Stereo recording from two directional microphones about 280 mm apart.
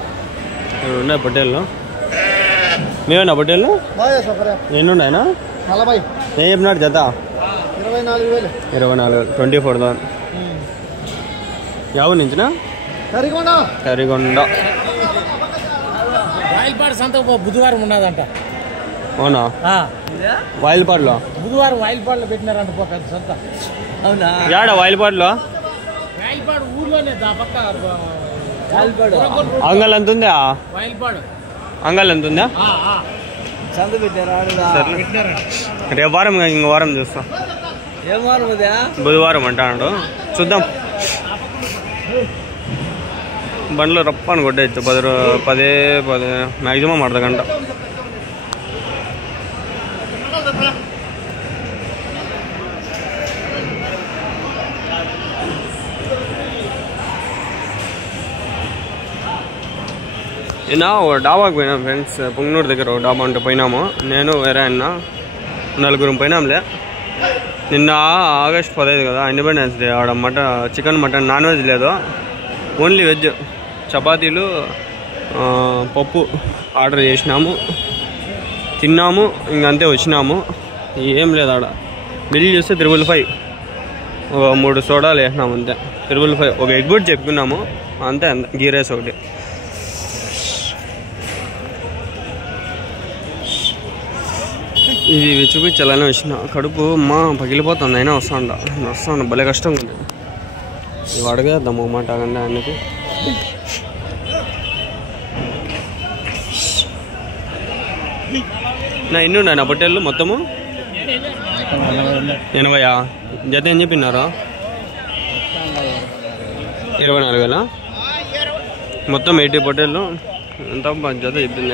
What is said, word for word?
ఉన్నాయి పొట్టేళ్ళు. మేమేనా పొట్టేళ్ళు? ఎన్నున్నాయనా? నలభై. ఏం చెప్పినాడు జత? ఇరవై నాలుగు వేలు. ఇరవై నాలుగు వేలు ట్వంటీ ఫోర్ థౌసండ్. ఎవరి నుంచినా? కరిగొండ. కరిగొండ వాయిల్పాడు సంత బుధవారం ఉన్నదంట. అవునా? వాయిల్పాడులో బుధవారం వాయిల్పాడులో పెట్టినారంట పెద్ద సంత. అవునా? యాడ వాయిల్పాడులో? వాయిల్పాడు ఊర్లోనే పక్క అంగల్ ఎంత ఉందా? వాయిల్పాడు అంగల్ ఎంత ఉందా? సంత పెట్టారా? రేపు వారం ఇంక వారం చూస్తాం. ఏం వారం? బుధవారం అంటాడు. చూద్దాం. బండ్లు రప్పని కొట్టేయచ్చు. పది పదే పది మ్యాక్సిమం అర్ధ గంట. నా డాబాకి పోయినాం ఫ్రెండ్స్. పుంగనూరు దగ్గర డాబా ఉంటే పోయినాము. నేను వేరే అన్న నలుగురం పోయినాంలే. నిన్న ఆగస్ట్ పదహైదు కదా, ఇండిపెండెన్స్ డే. ఆడ mutton chicken mutton non veg లేదు, ఓన్లీ వెజ్. చపాతీలు పప్పు ఆర్డర్ చేసినాము, తిన్నాము, ఇంకంతే వచ్చినాము. ఏం లేదు ఆడ. బిల్ చూస్తే త్రిబుల్ ఫైవ్. ఒక మూడు సోడాలు వేసినాము అంతే. Triple five. ఒక ఎగ్ కూడా చెప్పుకున్నాము అంతే. అంతే గీ రైస్ ఒకటి. ఇది చూపించాలని వచ్చిన. కడుపు మా పగిలిపోతుంది. అయినా వస్తాండ వస్తాను భలే కష్టంగా ఉంది. ఇవి అడగేద్దాము మాట కంటే ఆయనకు. నా ఎన్ని ఉన్నాయి నా పొట్టేళ్ళు మొత్తము? ఎనభయా? జత ఏం చెప్పినారా? ఇరవై నాలుగు వేల మొత్తం ఎయిటీ పొట్టేళ్ళు. ఎంత జత చెప్పింది.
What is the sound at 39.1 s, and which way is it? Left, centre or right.
A man's voice, centre.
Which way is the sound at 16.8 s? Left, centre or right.
Right.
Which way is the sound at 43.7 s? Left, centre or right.
Centre.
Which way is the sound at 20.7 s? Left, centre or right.
Centre.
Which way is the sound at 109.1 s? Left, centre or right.
Centre.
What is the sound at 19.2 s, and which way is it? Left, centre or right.
A man's voice, centre.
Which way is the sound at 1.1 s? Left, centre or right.
Centre.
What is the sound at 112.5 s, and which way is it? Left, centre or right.
A man's voice, right.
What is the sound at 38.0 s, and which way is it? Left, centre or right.
Speech, right.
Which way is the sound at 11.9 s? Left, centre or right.
Centre.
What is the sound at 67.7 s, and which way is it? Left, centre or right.
Speech, centre.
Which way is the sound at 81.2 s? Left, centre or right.
Centre.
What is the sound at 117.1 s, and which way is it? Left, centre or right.
Speech, left.